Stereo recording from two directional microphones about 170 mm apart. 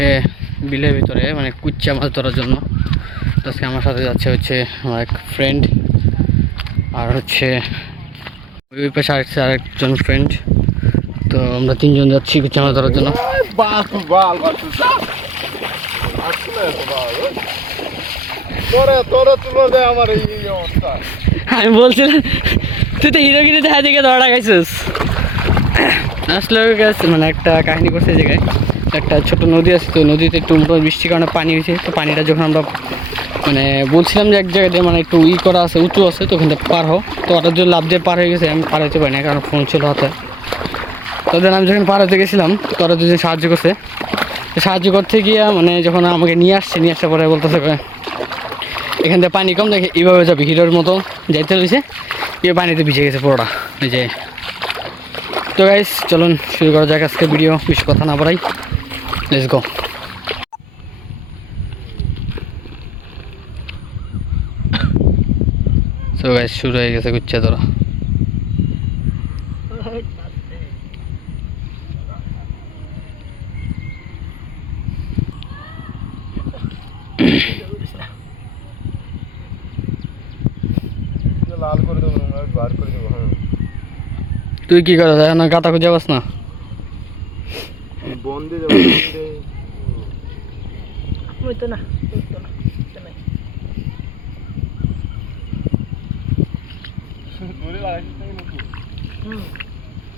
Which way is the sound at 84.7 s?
10° right (ahead or behind).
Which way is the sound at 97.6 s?
55° right (ahead or behind).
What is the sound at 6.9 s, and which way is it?
Speech, 15° right (ahead or behind).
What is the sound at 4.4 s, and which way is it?
Speech, 25° right (ahead or behind).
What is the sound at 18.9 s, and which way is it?
Speech, 50° right (ahead or behind).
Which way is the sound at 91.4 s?
15° right (ahead or behind).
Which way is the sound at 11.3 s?
20° right (ahead or behind).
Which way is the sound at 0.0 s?
Centre (ahead or behind).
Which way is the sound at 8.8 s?
Centre (ahead or behind).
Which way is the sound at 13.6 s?
30° right (ahead or behind).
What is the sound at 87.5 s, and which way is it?
Speech, 15° right (ahead or behind).